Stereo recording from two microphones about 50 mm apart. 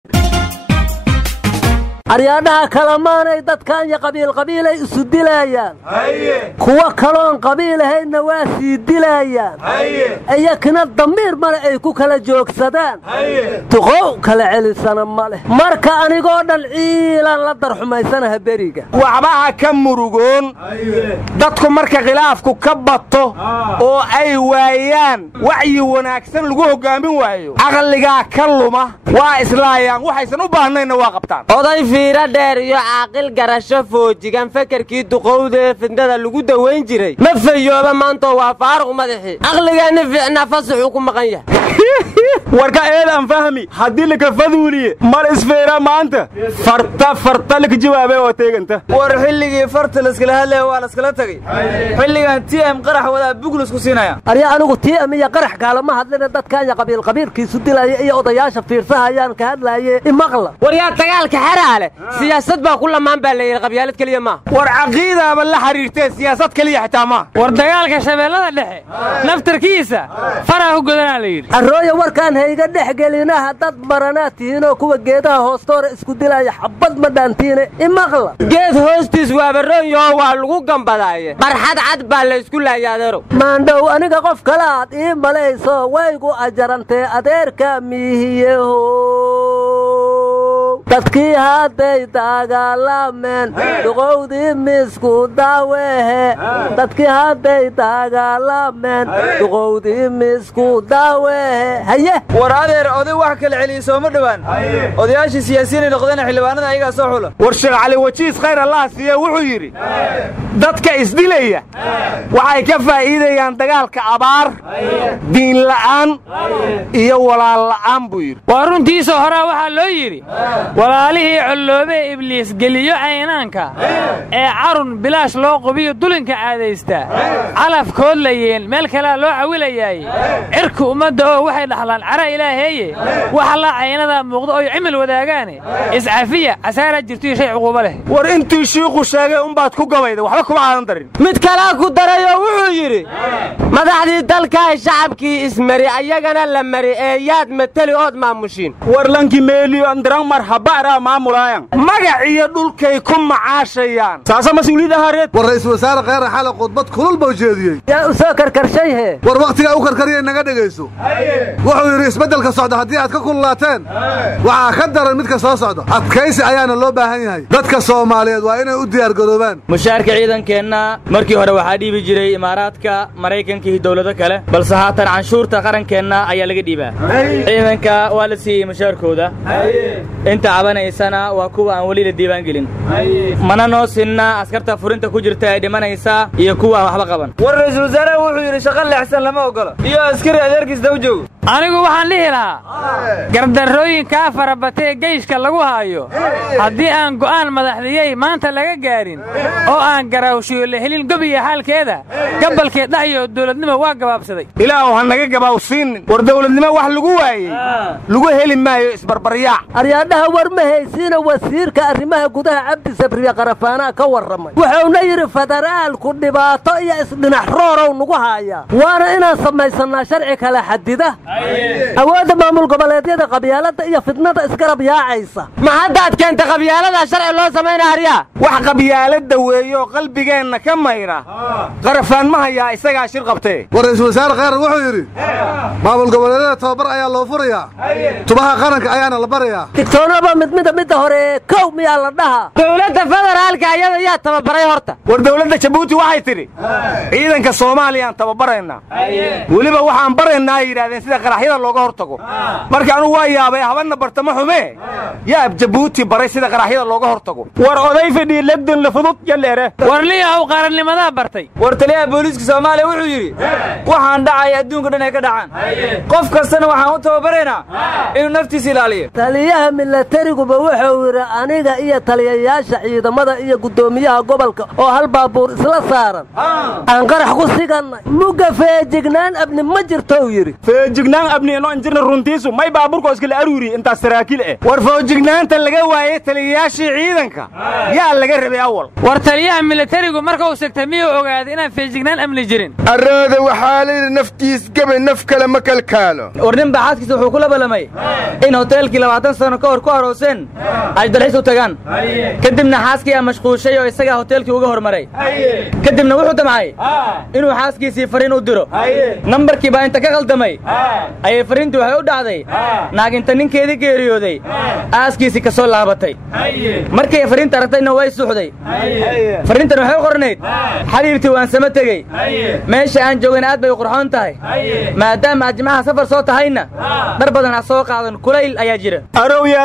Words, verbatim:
aryaadaha kalamaanay dadkan ya qabiil qabiilay isu dilayaan haye kuwa kaloon qabiilahayna waa sii dilayaan haye ayakina damiir male ay ku kala joogsadaan haye tuqow kala celisana male marka anigoo dhan ciilan la darxumaysanaha beriga waxbaha ka murugoon dadku marka khilaafku ka bato oo ay waayaan wacyi wanaagsan lagu hogaamin waayo aqalliga ka luma waa islaayaan waxaysan u baahnayna waa qabtaan oday fiira dheer iyo aqal garasho foojigan fakarkii duqowde findada lagu daweyn jiray ma fayooba maanta waa faaruq madaxi aqligeena fiicna fasaxu ku maqan yahay warka eedan fahmi hadii la ka faduuliye mar isfeera maanta farta farta la jawaabay oo teeganta war xilligii farta la iskala hadlay waa la iskala tagay xilligan T M qarax wada bugulus ku siinaya ariya anigu T M iyo qarax gaala ma hadlana dadkan ya qabiil qabiilkiisu dilay iyo odayaasha fiirsahayaan ka hadlayay imaqla war ya dagaalka xaraale siyaasad baa ku lamaan baa leeyahay qabyaalad kaliya ma war aqeeda ma la xiriirtay siyaasad kaliya xitaa ma war dagaalka shabeellada dhexe naftarkiisa faraha u godanaa leeyahay arooya warkaan hayga dhexgelinaha dad baranaatiina oo kuwa geedaha hoostoora isku dilaya xabad ma dhaantiina imaqla geed hoostiis waa baroon yoo waa lagu gambadaaye barxad cad baa la isku laayaadaro maandhow aniga qof kala aad ii malayso waygu ajarantee adeerka miihiyeho dadkii hadday dagaalameen duqowdii misku daawehe dadkii hadday dagaalameen duqowdii misku daawehe haye war adeer oday wax kala celiyo soo ma dhawaan odayaashii siyaasiyiin noqdeen xilbaanada ayaga soo xula war sheekh cali wajiis khayr allah siiyo wuxuu yiri dadka isdilaya waxay ka faa'iidayaan dagaalka abaar diin la'aan iyo walaal la'aan buu yiri waa runtiisa hore waxa loo yiri walaalihii culoobe ibliis geliyo aynaanka ee carun bilaash loo qobiyo dulinka caadaysta calaf kood layeen meel kale loo cawilayay cirku umada oo waxay dhaxlaan cara ilaaheeye waxa la aynada muuqdo oo cimil wadaagaan iscafiya asaara jirtay shay cuquba leh war intii sheekhu sheegay um baad ku gabayday waxba kuma aan darin mid kale ku darayo wuxuu yiri madaxdii dalka shacabkii ismari ayagana la mari ee yaad matali ood maamushin war lanki meeliyo andaran marhaba ara maamulayan magaciyo dhulkay ku macaashayaan saasa mas'uuliyadaha reed war ra'iisul wasaare qeyr xal qodbad kulul baa jeediyay yaa u soo karkarshay he war waqtiga u karkariyay naga dhageyso wuxuu yiri isbeddelka socda hadii aad ka kulaateen waxa ka daran midka soo socda adkaysi ayaana loo baahan yahay dadka Soomaaliyeed waa inay u diyaar garoobaan mushaarka ciidankeena markii hore waxa dhiibi jiray Imaaraadka Mareykanka iyo dawlado kale balse haatan canshuurta qarankeena ayaa laga dhiibaa ciidanka waa la siiyay mushaarkooda inta cabanaysan waa kuwa aan wali la diiwaan gelin mana noo sinna askarta furinta ku jirta ay dhimanaysa iyo kuwa waxba qaban war ra'iisul wasaare wuxuu yiri shaqo leexsan lama ogola iyo askari adeerkiis daw joog anigu waxaan lihi lahaa gardarooyinka farabatay geeyska lagu haayo haddii aan go'aan madaxdiyay maanta laga gaarin oo aan garawshiyo la helin gabiya xalkeeda gabalkeed dhaxyo dawladnimo waa gabaabsaday ilaahu han naga gabaawsiin war dawladnimo wax lagu waayay lagu heli maayo isbarbariyaac aryaadaha war ma haysiina wasiirka arrimaha gudaha Cabdi Sabriya Qarafaana ka warramay wuxuuna yiri federaalku dhibaato iyo isdhinac roorow nagu haaya waana inaan samaysanaa sharci kala xadida awooda maamul goboleedyada qabyaalada iyo fidnada isgarab yaacaysa ma haddaad keenta qabyaalada sharci loo sameeyay hariya wax qabyaalada weeyo qalbigeena ka mayra Qarafaan ma haya isaga shir qabtay war-ra'iisul wasaare qaar wuxuu yiri maamul goboleedyada tababar ayaa loo furayaa tubaha qaranka ayaana la barayaa tiktoonaba mid mid mid hore kow miya la dhaha dawladda federaalka ayada ayaa tababaray horta war dawladda Djibouti waxay tiri ciidanka Soomaaliya tababarayna waliba waxaan baraynaa yiraahdeen sida qaraxyada looga hortago marka anu waa yaabay habana bartamo xume yaa Djibouti baray sida qaraxyada looga hortago war oday fadhi lagdan la fudud yaleere war liiyaw qaranimada bartay war taliyaha booliska Soomaaliya wuxuu yiri waxaan dhacay adduunka dhan ay ka dhacaan qof kastana waxaan u tababareynaa inuu naftiisa ilaaliyo taliyaha militarigu wuxuu yiri aniga iyo taliyayaasha ciidamada iyo gudoomiyaha gobolka oo hal baabuur isla saaran aan qarax ku siganay muga feejignaan abni ma jirto yiri feejignaan abni inoo injirna runtiisu may baabuurka iska la aruuri inta saraakiil ah war feejignaanta laga waayay taliyayaasha ciidanka yaa laga rabay awal war taliyaha militarigu marka uu sagtay miyuu ogaaday inaan feejignaan amni jirin arada waxa la naftiis gabay naf kale ma kalkaalo warnin baaxadkiisa wuxuu ku labalamay in hotelkii labaatan sano ka hor ku arooseen ay dalxiis u tagaan kadibna xaaskii mashquushay oo isaga hotelkii uga hormaray kadibna wuxuu damcay inuu xaaskiisii fariin u diro nambarkii baa inta ka qaldamay ay fariintu waxay u dhacday naaginta ninkeedii geeriyooday aaskiisii ka soo laabatay markay fariinta aragtayna way suuxday fariintan waxay qorneyd xariirtii waan sama tagay meesha aan joogin aad bay qurxoon tahay maadaama ajmaha safar soo tahayna dar badan soo qaadan kulayl ayaa jira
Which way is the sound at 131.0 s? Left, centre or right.
Right.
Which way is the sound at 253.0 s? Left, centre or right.
Left.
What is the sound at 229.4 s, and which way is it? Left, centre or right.
A man's voice, left.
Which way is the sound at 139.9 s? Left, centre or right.
Centre.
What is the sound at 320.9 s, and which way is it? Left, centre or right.
A man's voice, centre.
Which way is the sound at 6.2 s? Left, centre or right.
Centre.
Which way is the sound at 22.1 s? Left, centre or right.
Left.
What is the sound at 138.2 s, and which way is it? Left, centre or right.
A man's voice, left.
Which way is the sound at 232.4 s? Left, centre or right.
Left.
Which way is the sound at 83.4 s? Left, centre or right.
Centre.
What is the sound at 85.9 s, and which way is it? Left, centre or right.
Mantra, centre.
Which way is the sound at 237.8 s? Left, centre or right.
Centre.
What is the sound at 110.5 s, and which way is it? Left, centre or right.
A man's voice, centre.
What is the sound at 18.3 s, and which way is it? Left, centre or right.
A man's voice, centre.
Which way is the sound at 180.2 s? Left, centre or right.
Centre.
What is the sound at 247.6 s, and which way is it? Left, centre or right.
Speech, left.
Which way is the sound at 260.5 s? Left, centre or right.
Right.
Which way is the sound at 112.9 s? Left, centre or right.
Left.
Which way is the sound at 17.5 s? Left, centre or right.
Left.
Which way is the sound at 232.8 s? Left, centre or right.
Centre.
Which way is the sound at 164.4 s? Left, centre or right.
Centre.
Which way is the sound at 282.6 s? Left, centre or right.
Centre.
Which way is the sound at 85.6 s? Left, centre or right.
Right.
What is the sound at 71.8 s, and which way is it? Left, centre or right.
Speech, centre.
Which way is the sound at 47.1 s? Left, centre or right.
Centre.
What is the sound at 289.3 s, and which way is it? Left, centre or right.
A man's voice, centre.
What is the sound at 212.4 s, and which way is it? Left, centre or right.
A woman's voice, centre.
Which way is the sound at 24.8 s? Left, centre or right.
Left.